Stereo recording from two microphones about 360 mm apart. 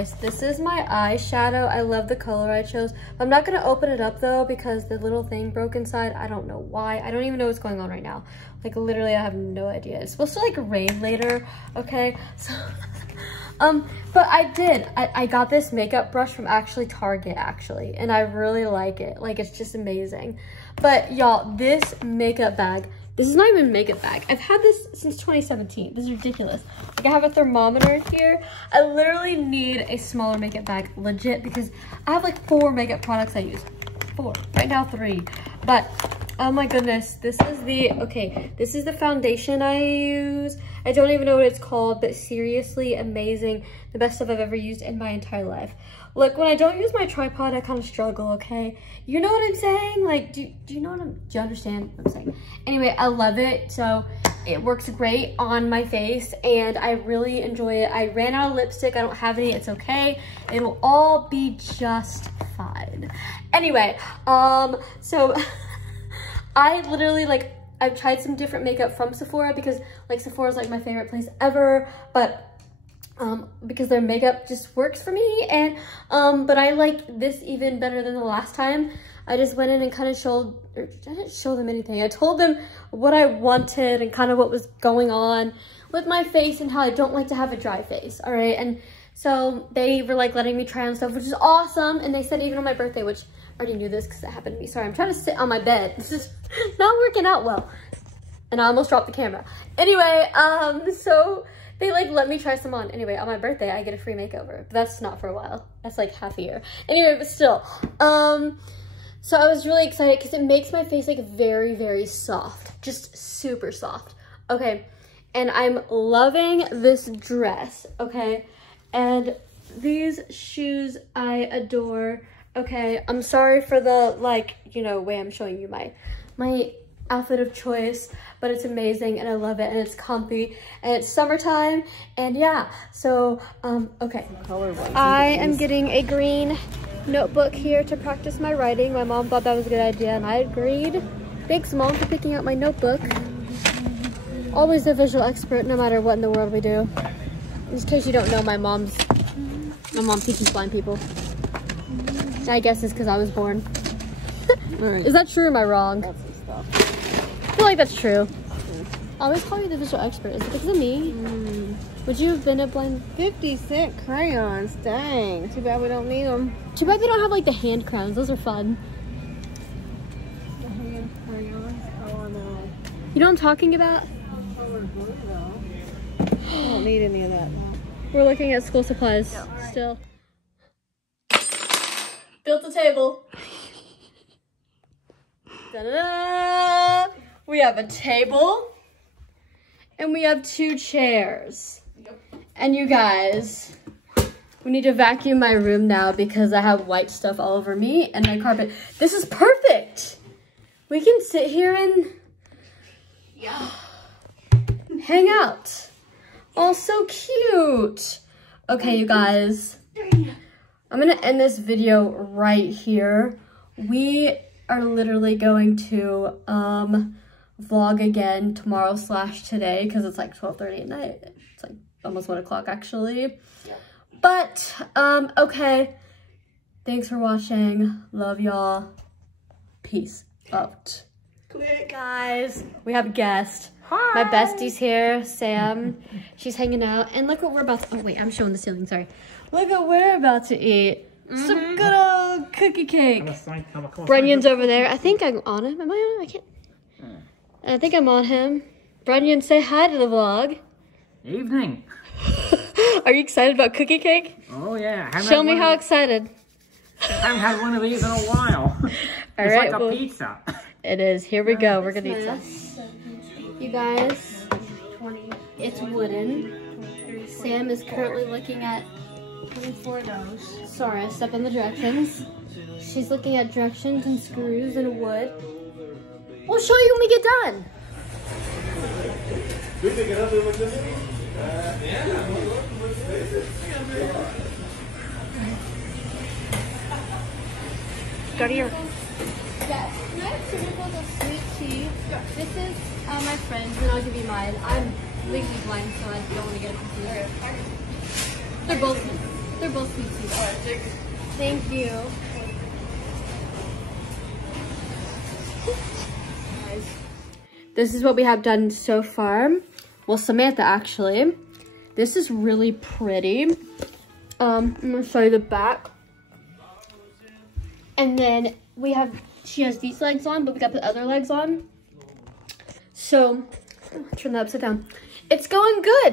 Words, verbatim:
This is my eyeshadow. I love the color I chose. I'm not going to open it up though because the little thing broke inside. I don't know why. I don't even know what's going on right now. Like literally I have no idea. It's supposed to like rain later. Okay. So um but I did. I, I got this makeup brush from actually Target actually. And I really like it. Like it's just amazing. But y'all, this makeup bag, this is not even a makeup bag. I've had this since twenty seventeen. This is ridiculous. Like I have a thermometer here. I literally need a smaller makeup bag, legit, because I have like four makeup products I use. Four, right now three. But oh my goodness, this is the, okay, this is the foundation I use. I don't even know what it's called, but seriously amazing. The best stuff I've ever used in my entire life. Look, when I don't use my tripod, I kind of struggle, okay? You know what I'm saying? Like, do, do you know what I'm, do you understand what I'm saying? Anyway, I love it. So it works great on my face and I really enjoy it. I ran out of lipstick. I don't have any. It's okay. It will all be just fine. Anyway, um, so I literally like, I've tried some different makeup from Sephora because like Sephora is like my favorite place ever, but Um, because their makeup just works for me, and um, but I like this even better than the last time. I just went in and kind of showed, or I didn't show them anything. I told them what I wanted and kind of what was going on with my face and how I don't like to have a dry face, all right? And so they were like letting me try on stuff, which is awesome. And they said even on my birthday, which I already knew this because it happened to me. Sorry, I'm trying to sit on my bed. This is not working out well. And I almost dropped the camera. Anyway, um, so they like let me try some on. Anyway, on my birthday, I get a free makeover. But that's not for a while. That's like half a year. Anyway, but still. Um, so I was really excited because it makes my face like very, very soft. Just super soft. Okay. And I'm loving this dress. Okay. And these shoes I adore. Okay. I'm sorry for the like, you know, way I'm showing you my, my outfit of choice, but it's amazing and I love it and it's comfy and it's summertime and yeah, so um okay, I am getting a green notebook here to practice my writing. My mom thought that was a good idea and I agreed. Thanks Mom for picking out my notebook. Always a visual expert no matter what in the world we do. Just in case you don't know, my mom's my mom teaches blind people. I guess it's because I was born. Right. Is that true or am I wrong? I feel like that's true. I always call you the visual expert. Is it because of me? Mm. Would you have been a blind? fifty cent crayons. Dang. Too bad we don't need them. Too bad they don't have like the hand crayons. Those are fun. The hand crayons? Oh no. You know what I'm talking about? Color blue though. I don't need any of that. We're looking at school supplies yeah, right. Still. Built a table. Da-da-da! We have a table and we have two chairs. Yep. And you guys, we need to vacuum my room now because I have white stuff all over me and my carpet. This is perfect. We can sit here and yeah, hang out. Oh, so cute. Okay, you guys, I'm gonna end this video right here. We are literally going to um, vlog again tomorrow slash today because it's like twelve thirty at night. It's like almost one o'clock actually. Yeah. But, um, okay. Thanks for watching. Love y'all. Peace out. Click. Guys, we have a guest. Hi. My bestie's here, Sam. She's hanging out. And look what we're about to, oh wait, I'm showing the ceiling, sorry. Look what we're about to eat. Mm-hmm. Some good old cookie cake. Brenyan's over there. I think I'm on him. Am I on him? I can't. Mm. I think I'm on him. Brenyan, say hi to the vlog. Evening. Are you excited about cookie cake? Oh yeah. Show me how excited. I haven't had one of these in a while. All it's right, like a well, pizza. It is. Here we go. We're gonna eat some. You guys, it's wooden. Sam is currently looking at twenty-four of those. Sorry, I stepped on the directions. She's looking at directions and screws and wood. We'll show you when we get done. Go to your... Yes, can I have two nipples of sweet tea? This is uh, my friend's, and I'll give you mine. I'm legally blind, so I don't want to get it confused. They're both, they're both sweet tea. All right, thank you. Guys, this is what we have done so far. Well, Samantha, actually. This is really pretty. Um, I'm gonna show you the back. And then we have, she has these legs on, but we got the other legs on. So, turn that upside down. It's going good.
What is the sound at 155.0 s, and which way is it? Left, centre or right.
Speech, centre.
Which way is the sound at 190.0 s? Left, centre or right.
Centre.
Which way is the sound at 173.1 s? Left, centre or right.
Left.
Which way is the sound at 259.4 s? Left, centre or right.
Centre.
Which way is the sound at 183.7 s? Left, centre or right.
Centre.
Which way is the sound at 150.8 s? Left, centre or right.
Centre.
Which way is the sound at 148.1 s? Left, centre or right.
Centre.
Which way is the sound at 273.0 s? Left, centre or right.
Centre.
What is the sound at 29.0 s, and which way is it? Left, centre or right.
Speech, centre.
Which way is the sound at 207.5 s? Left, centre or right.
Centre.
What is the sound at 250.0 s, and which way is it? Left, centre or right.
A woman's voice, centre.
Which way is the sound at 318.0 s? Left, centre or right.
Centre.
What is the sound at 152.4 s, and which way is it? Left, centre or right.
Speech, centre.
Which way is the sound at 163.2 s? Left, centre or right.
Centre.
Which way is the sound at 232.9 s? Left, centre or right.
Centre.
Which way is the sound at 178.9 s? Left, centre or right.
Centre.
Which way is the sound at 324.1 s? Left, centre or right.
Centre.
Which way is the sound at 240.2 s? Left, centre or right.
Centre.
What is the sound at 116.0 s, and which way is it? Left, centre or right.
A woman's voice, centre.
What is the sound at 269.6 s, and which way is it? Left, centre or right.
A woman's voice, centre.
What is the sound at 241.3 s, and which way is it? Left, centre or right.
A woman's voice, right.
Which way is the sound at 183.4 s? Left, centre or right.
Centre.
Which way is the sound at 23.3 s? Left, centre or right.
Left.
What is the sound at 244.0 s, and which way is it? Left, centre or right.
A woman's voice, centre.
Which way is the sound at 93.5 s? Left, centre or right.
Centre.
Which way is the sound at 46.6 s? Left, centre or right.
Centre.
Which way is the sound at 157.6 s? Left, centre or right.
Centre.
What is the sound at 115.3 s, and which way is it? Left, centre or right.
A woman's voice, centre.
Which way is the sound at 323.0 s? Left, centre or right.
Centre.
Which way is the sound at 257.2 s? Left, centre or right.
Centre.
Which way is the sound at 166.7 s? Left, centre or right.
Centre.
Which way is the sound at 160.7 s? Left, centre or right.
Centre.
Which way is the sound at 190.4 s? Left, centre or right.
Centre.